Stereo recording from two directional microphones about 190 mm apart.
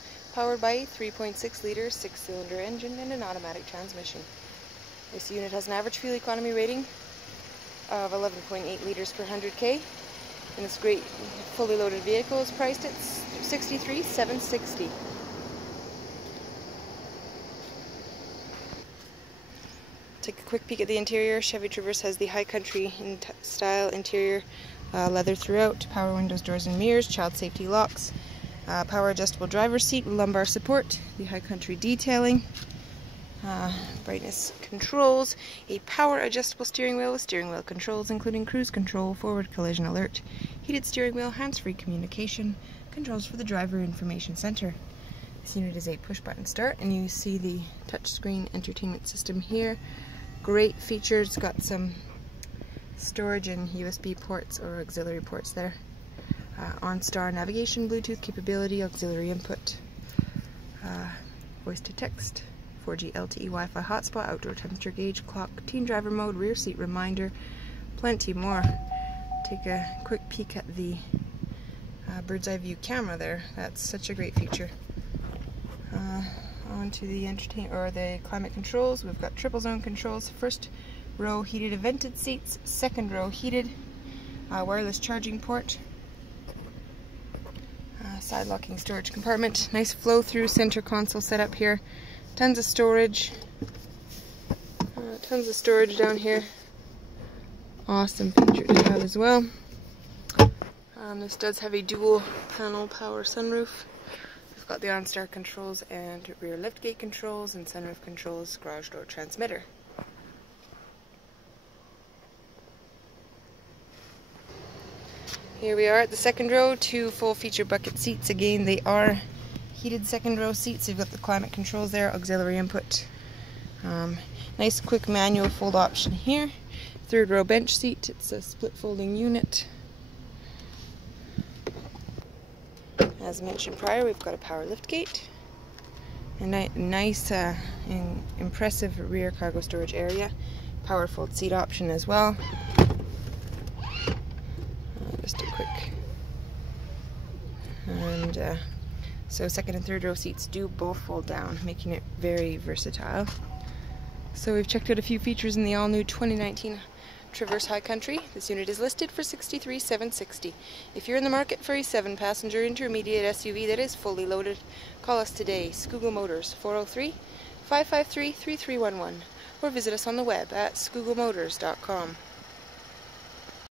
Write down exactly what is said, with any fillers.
Powered by a three point six litre six-cylinder engine and an automatic transmission. This unit has an average fuel economy rating of eleven point eight litres per one hundred K, and this great fully loaded vehicle is priced at sixty-three thousand seven hundred sixty dollars. Take a quick peek at the interior. Chevy Traverse has the high country in style interior, uh, leather throughout, power windows, doors and mirrors, child safety locks, uh, power adjustable driver's seat with lumbar support, the high country detailing, uh, brightness controls, a power adjustable steering wheel with steering wheel controls including cruise control, forward collision alert, heated steering wheel, hands-free communication, controls for the driver information center. This unit is a push-button start, and you see the touchscreen entertainment system here. Great features. It's got some storage and U S B ports or auxiliary ports there. Uh, OnStar navigation, Bluetooth capability, auxiliary input, uh, voice to text, four G L T E Wi-Fi hotspot, outdoor temperature gauge, clock, teen driver mode, rear seat reminder, plenty more. Take a quick peek at the uh, bird's eye view camera there. That's such a great feature. Uh, on to the entertain or the climate controls. We've got triple zone controls. First row heated and vented seats, second row heated, uh, wireless charging port, uh, side locking storage compartment, nice flow through center console setup here, tons of storage, uh, tons of storage down here. Awesome feature to have as well. Um, this does have a dual panel power sunroof. Got the OnStar controls and rear liftgate controls and sunroof controls, garage door transmitter. Here we are at the second row, two full feature bucket seats. Again, they are heated second row seats. You've got the climate controls there, auxiliary input. Um, nice quick manual fold option here. Third row bench seat. It's a split folding unit. As mentioned prior, we've got a power lift gate, and a nice uh, and impressive rear cargo storage area, power fold seat option as well. Uh, just a quick, and uh, so second and third row seats do both fold down, making it very versatile. So we've checked out a few features in the all-new twenty nineteen Traverse High Country. This unit is listed for sixty-three thousand seven hundred sixty dollars. If you're in the market for a seven passenger intermediate S U V that is fully loaded, call us today, Scoogle Motors, four oh three, five five three, three three one one, or visit us on the web at scoogle motors dot com.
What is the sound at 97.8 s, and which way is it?
Speech, 5° right (ahead or behind).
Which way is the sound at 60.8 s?
15° left (ahead or behind).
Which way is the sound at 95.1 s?
5° right (ahead or behind).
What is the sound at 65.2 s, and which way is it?
Speech, 10° left (ahead or behind).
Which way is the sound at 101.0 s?
Centre (ahead or behind).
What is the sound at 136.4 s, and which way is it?
A woman's voice, centre (ahead or behind).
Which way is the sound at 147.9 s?
5° right (ahead or behind).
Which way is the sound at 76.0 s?
20° left (ahead or behind).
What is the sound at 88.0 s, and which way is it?
Speech, 10° left (ahead or behind).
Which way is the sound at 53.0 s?
10° left (ahead or behind).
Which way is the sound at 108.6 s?
5° left (ahead or behind).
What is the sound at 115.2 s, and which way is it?
Speech, centre (ahead or behind).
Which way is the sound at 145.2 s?
5° right (ahead or behind).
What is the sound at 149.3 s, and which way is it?
A woman's voice, centre (ahead or behind).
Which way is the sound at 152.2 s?
5° right (ahead or behind).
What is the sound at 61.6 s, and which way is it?
Speech, 10° left (ahead or behind).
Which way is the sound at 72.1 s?
Centre (ahead or behind).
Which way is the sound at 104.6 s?
5° left (ahead or behind).